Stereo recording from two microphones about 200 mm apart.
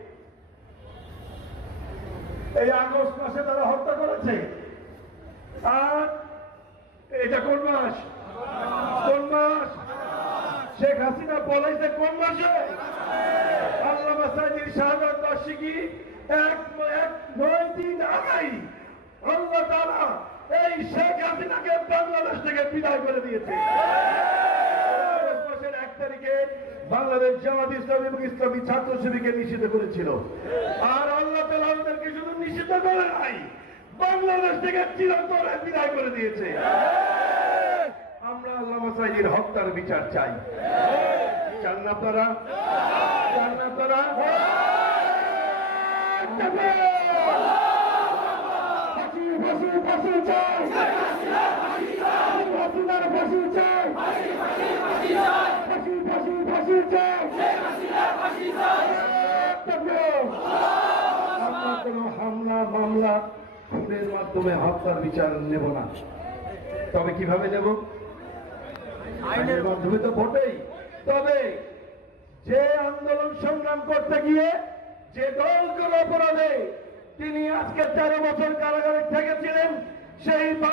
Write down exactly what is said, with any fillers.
এই আগস্ট মাসে তারা হত্যা করেছে। আর এটা কোন মাস? কোন মাস? শেখ হাসিনা বলেছে কোন মাসে? আল্লামা সাইদির শাহাদাত বার্ষিকী এক এক নয় দিন আগেই আল্লাহ তাআলা এই শেখ হাসিনাকে বাংলাদেশ থেকে বিদায় করে দিয়েছে। মাসের এক তারিখে বাংলাদেশ জামাত ইসলামী এবং ইসলামী ছাত্র শিবিরকে নিষিদ্ধ করেছিল। আর আল্লাহ তাআলা আমাদেরকে শুধু নিষিদ্ধ করে নাই, বাংলাদেশ থেকে চিরতরে বিদায় করে দিয়েছে। আমরা আল্লামা সাইদির হত্যার বিচার চাই। চান না আপনারা? চান না আপনারা? আমরা কোন হামলা মামলা খুনের মাধ্যমে হত্যার বিচার নেব না। তবে কিভাবে নেব? আইনের মাধ্যমে তো ভোটেই। তবে যে আন্দোলন সংগ্রাম করতে গিয়ে যে দল কোন অপরাধে তিনি আজকে তেরো বছর কারাগারে থেকেছিলেন, সেই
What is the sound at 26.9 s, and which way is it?
A man's voice, 45° right (ahead or behind).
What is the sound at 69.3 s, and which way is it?
A man's voice, 15° right (ahead or behind).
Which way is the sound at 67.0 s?
50° right (ahead or behind).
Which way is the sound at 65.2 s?
50° right (ahead or behind).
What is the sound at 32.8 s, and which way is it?
A man's voice, 45° right (ahead or behind).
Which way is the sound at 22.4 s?
45° right (ahead or behind).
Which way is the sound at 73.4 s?
45° right (ahead or behind).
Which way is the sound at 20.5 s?
45° right (ahead or behind).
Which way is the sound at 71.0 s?
45° right (ahead or behind).